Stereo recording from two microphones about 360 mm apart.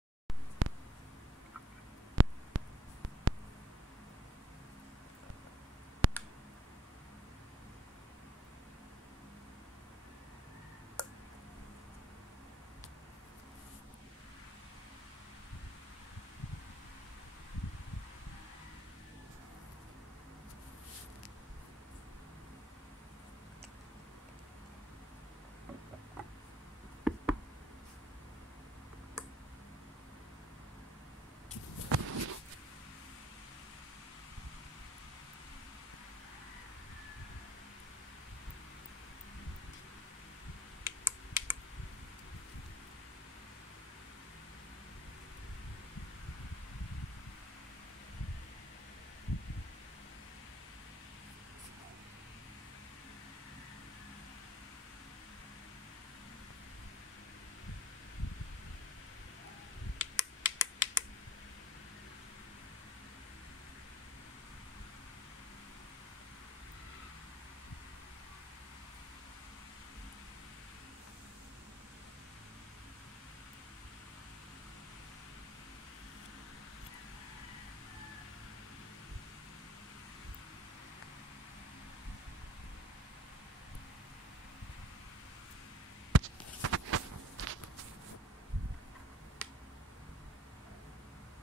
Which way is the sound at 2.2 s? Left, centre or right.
Right.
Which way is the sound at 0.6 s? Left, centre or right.
Right.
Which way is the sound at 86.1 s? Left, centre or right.
Right.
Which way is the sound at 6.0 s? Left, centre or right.
Right.